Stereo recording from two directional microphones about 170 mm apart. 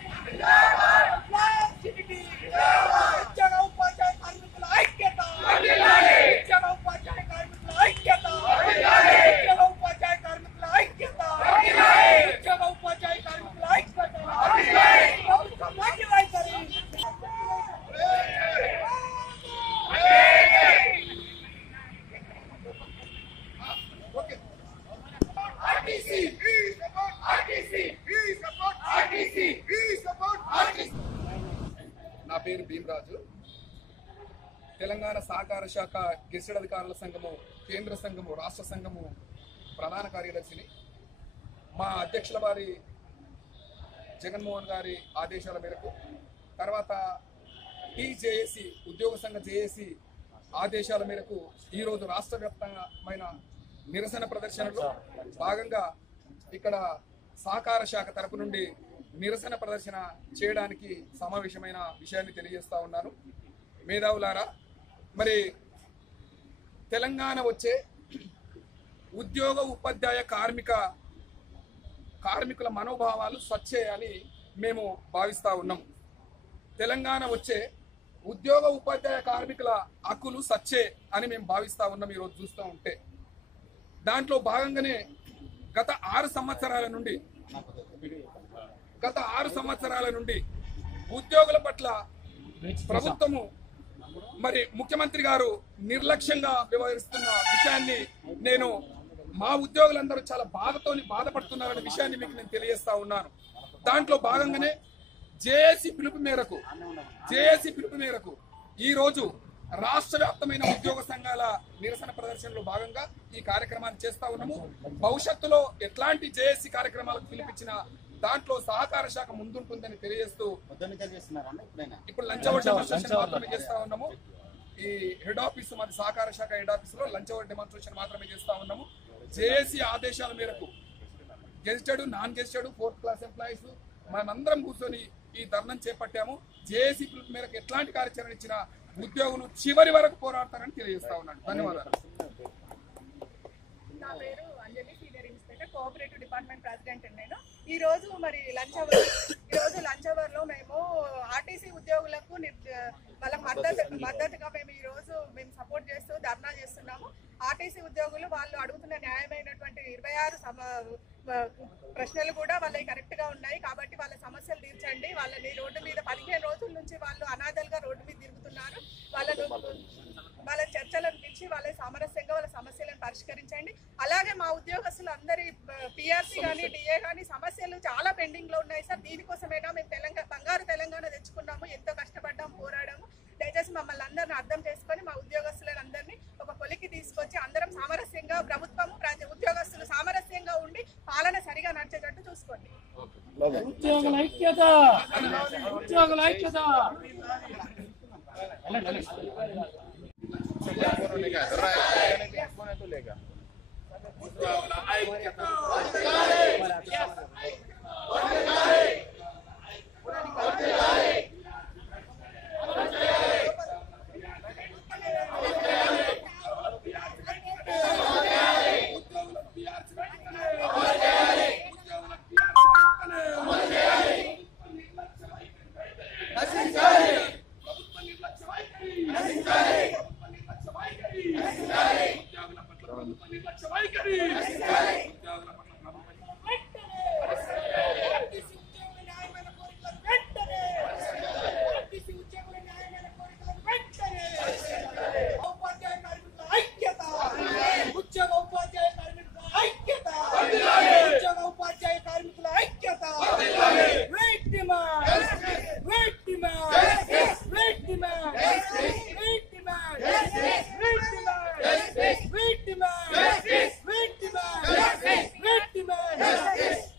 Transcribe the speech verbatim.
ఇచ్చిన ఉపాధ్యాయ కార్మికుల ఐక్యత, ఇచ్చిన ఉపాధ్యాయ కార్మికుల ఐక్యత, ఇచ్చిన ఉపాధ్యాయ కార్మికుల ఐక్యత, ఇచ్చిన ఉపాధ్యాయ కార్మికుల ఐక్యత. ప్రభుత్వం వైఖరి నా పేరు భీమరాజు. తెలంగాణ సహకార శాఖ గెజిటెడ్ అధికారుల సంఘము, కేంద్ర సంఘము, రాష్ట్ర సంఘము ప్రధాన కార్యదర్శిని. మా అధ్యక్షుల వారి జగన్మోహన్ గారి ఆదేశాల మేరకు, తర్వాత టీజేఏసీ ఉద్యోగ సంఘ జేఏసీ ఆదేశాల మేరకు ఈరోజు రాష్ట్ర వ్యాప్తమైన నిరసన ప్రదర్శనలో భాగంగా ఇక్కడ సహకార శాఖ తరపు నుండి నిరసన ప్రదర్శన చేయడానికి సమావేశమైన విషయాన్ని తెలియజేస్తా ఉన్నాను. మేధావులారా, మరి తెలంగాణ వచ్చే ఉద్యోగ ఉపాధ్యాయ కార్మిక కార్మికుల మనోభావాలు స్వచ్ఛే అని మేము భావిస్తూ ఉన్నాం. తెలంగాణ వచ్చే ఉద్యోగ ఉపాధ్యాయ కార్మికుల హక్కులు సచ్చే అని మేము భావిస్తూ ఉన్నాం. ఈరోజు చూస్తూ ఉంటే దాంట్లో భాగంగానే గత ఆరు సంవత్సరాల నుండి గత ఆరు సంవత్సరాల నుండి ఉద్యోగుల పట్ల ప్రభుత్వము మరి ముఖ్యమంత్రి గారు నిర్లక్ష్యంగా వ్యవహరిస్తున్న విషయాన్ని నేను మా ఉద్యోగులందరూ చాలా బాధతోని బాధపడుతున్నారనే విషయాన్ని మీకు నేను తెలియజేస్తా ఉన్నాను. దాంట్లో భాగంగానే జేఏసీ పిలుపు మేరకు జేఏసీ పిలుపు మేరకు ఈ రోజు రాష్ట్ర వ్యాప్తమైన ఉద్యోగ సంఘాల నిరసన ప్రదర్శనలో భాగంగా ఈ కార్యక్రమాన్ని చేస్తా ఉన్నాము. భవిష్యత్తులో ఎట్లాంటి జేఏసీ కార్యక్రమాలకు పిలిపించిన దాంట్లో సహకార శాఖ ముందుంటుందని తెలియజేస్తూ ఇప్పుడు లంచ్ డెమాన్స్ట్రేషన్ మాత్రమే చేస్తా ఉన్నాము. ఈ హెడ్ ఆఫీస్ మాది సహకార శాఖ హెడ్ ఆఫీస్ లో లంచ్ డెమాన్స్ట్రేషన్ మాత్రమే చేస్తా ఉన్నాము. జేఏసీ ఆదేశాల మేరకు gazetted, non gazetted, fourth class employees మనమందరం కూర్చొని ఈ ధర్నాను చేపట్టాము. జేఏసీ పిలుపు మేరకు ఎట్లాంటి కార్యాచరణ ఇచ్చినా ఉద్యోగులు చివరి వరకు పోరాడతారని తెలియజేస్తా ఉన్నాను. ధన్యవాదాలు. నా పేరు అంజలి, senior inspector, cooperative department president. నేను ఈ రోజు మరి లంచ్ అవర్ ఈ రోజు లంచ్ అవర్ లో మేము ఆర్టీసీ ఉద్యోగులకు వాళ్ళకి మద్దతు మద్దతుగా మేము ఈ రోజు మేము సపోర్ట్ చేస్తూ ధర్నా చేస్తున్నాము. ఆర్టీసీ ఉద్యోగులు వాళ్ళు అడుగుతున్న న్యాయమైనటువంటి ఇరవై ఆరు ప్రశ్నలు కూడా వాళ్ళకి కరెక్ట్ గా ఉన్నాయి కాబట్టి వాళ్ళ సమస్యలు తీర్చండి. వాళ్ళని రోడ్డు మీద పదిహేను రోజుల నుంచి వాళ్ళు అనాథలుగా రోడ్డు మీద తిరుగుతున్నారు. వాళ్ళను వాళ్ళ చర్చలను పిలిచి వాళ్ళ సామరస్యంగా వాళ్ళ సమస్యలను పరిష్కరించండి. అలాగే మా ఉద్యోగస్తులు అందరి పిఆర్సీ కానీ డిఏ కానీ సమస్యలు చాలా పెండింగ్ లో ఉన్నాయి సార్. దీనికోసమైనా మేము తెలంగాణ బంగారు తెలంగాణ తెచ్చుకున్నాము, ఎంతో కష్టపడ్డాము, పోరాడాము. దయచేసి మమ్మల్ని అందరిని అర్థం చేసుకొని మా ఉద్యోగస్తులను అందరినీ ఒక కొలికి తీసుకొచ్చి అందరం సామరస్యంగా ప్రభుత్వము ఉద్యోగస్తులు సామరస్యంగా ఉండి పాలన సరిగా నడిచేటట్టు చూసుకోండి. ఉద్యోగుల ఐక్యత, ఉద్యోగుల ఐక్యత.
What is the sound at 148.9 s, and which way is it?
Cough, 45° right (ahead or behind).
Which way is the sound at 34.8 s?
15° right (ahead or behind).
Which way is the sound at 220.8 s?
10° right (ahead or behind).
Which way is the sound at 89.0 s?
15° right (ahead or behind).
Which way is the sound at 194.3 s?
55° right (ahead or behind).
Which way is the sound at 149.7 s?
Centre (ahead or behind).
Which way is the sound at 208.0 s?
5° right (ahead or behind).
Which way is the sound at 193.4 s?
50° right (ahead or behind).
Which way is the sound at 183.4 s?
Centre (ahead or behind).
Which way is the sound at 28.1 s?
10° right (ahead or behind).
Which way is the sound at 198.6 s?
25° right (ahead or behind).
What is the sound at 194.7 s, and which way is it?
A woman's voice, 45° right (ahead or behind).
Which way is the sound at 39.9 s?
10° right (ahead or behind).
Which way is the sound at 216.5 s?
10° right (ahead or behind).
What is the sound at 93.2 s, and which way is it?
A man's voice, 10° right (ahead or behind).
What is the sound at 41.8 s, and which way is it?
A man's voice, 10° right (ahead or behind).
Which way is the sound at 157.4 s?
Centre (ahead or behind).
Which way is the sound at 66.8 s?
5° right (ahead or behind).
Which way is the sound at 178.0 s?
Centre (ahead or behind).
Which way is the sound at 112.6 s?
20° right (ahead or behind).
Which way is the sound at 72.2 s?
10° right (ahead or behind).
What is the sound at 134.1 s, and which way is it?
A man's voice, 15° right (ahead or behind).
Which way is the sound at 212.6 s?
10° right (ahead or behind).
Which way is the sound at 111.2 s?
20° right (ahead or behind).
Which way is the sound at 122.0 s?
20° right (ahead or behind).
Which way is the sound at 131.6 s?
15° right (ahead or behind).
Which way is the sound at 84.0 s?
15° right (ahead or behind).